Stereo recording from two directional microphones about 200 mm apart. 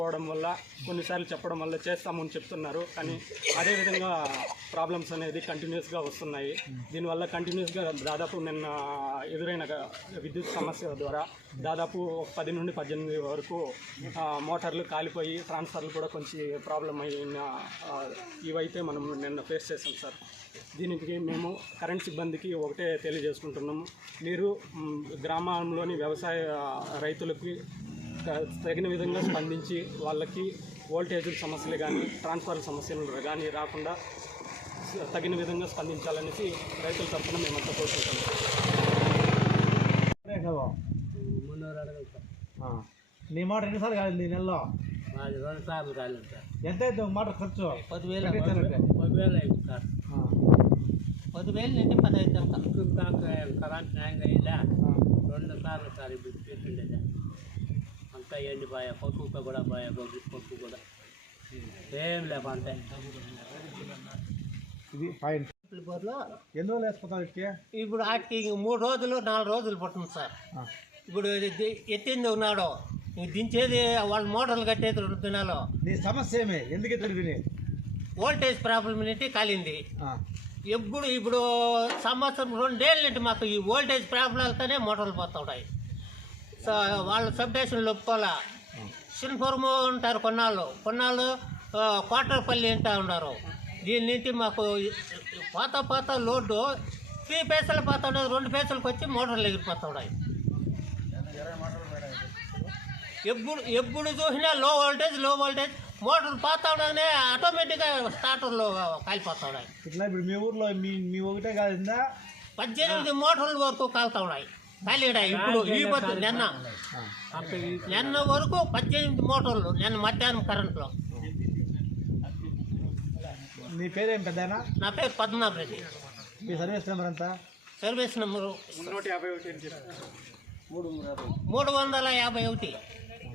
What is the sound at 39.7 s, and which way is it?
Vehicle, 30° left (ahead or behind).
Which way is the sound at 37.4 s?
40° right (ahead or behind).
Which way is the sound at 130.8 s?
30° left (ahead or behind).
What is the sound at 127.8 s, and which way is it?
A man's voice, 5° right (ahead or behind).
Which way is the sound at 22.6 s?
5° right (ahead or behind).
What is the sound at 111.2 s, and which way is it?
Speech, 45° right (ahead or behind).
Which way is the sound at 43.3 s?
30° left (ahead or behind).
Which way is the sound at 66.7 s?
40° right (ahead or behind).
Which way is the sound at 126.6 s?
35° right (ahead or behind).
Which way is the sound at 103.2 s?
5° right (ahead or behind).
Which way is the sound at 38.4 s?
20° right (ahead or behind).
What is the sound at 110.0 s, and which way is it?
Speech, 45° right (ahead or behind).